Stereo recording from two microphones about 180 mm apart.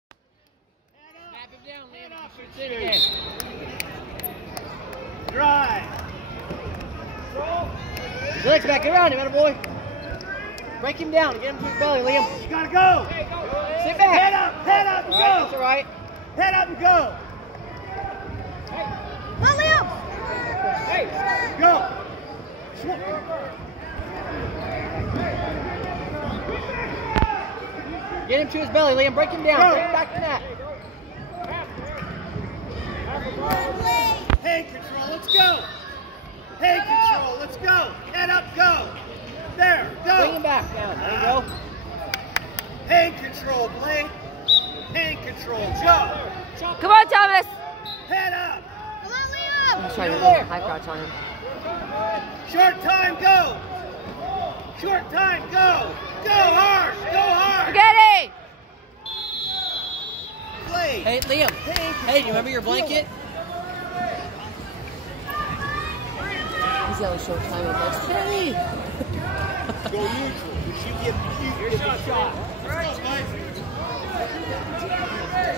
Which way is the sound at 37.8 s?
60° left (ahead or behind).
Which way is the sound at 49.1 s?
80° left.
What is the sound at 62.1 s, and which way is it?
Speech, 75° right (ahead or behind).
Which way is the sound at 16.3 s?
45° left (ahead or behind).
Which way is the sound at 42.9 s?
60° left (ahead or behind).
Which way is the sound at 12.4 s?
50° left (ahead or behind).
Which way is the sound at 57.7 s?
10° right (ahead or behind).